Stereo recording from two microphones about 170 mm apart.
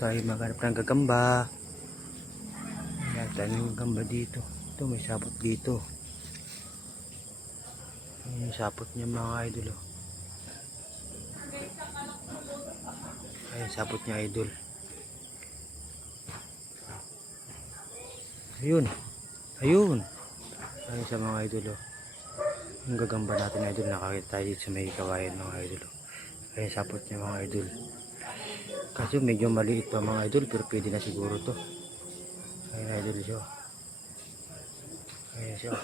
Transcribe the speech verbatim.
tayo maghanap ng gagamba. Ayan, tayo ng gagamba dito. Ito, may sapot dito. Ayan yung sapot niya mga idol. Oh. Ayan, sapot niya idol. Ayun. Ayun. Ayan sa mga idol. Oh. Yung gagamba natin idol. Nakakita tayo dito sa may kawayan mga idol. Oh. Ayan, sapot niya mga idol. Kasi medyo maliit pa mga idol, pero pwede na siguro to. Ayan idol siya. Ayan siya.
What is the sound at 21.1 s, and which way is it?
Speech, 20° right (ahead or behind).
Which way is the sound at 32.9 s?
25° right (ahead or behind).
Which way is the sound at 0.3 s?
15° left (ahead or behind).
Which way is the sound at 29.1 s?
10° right (ahead or behind).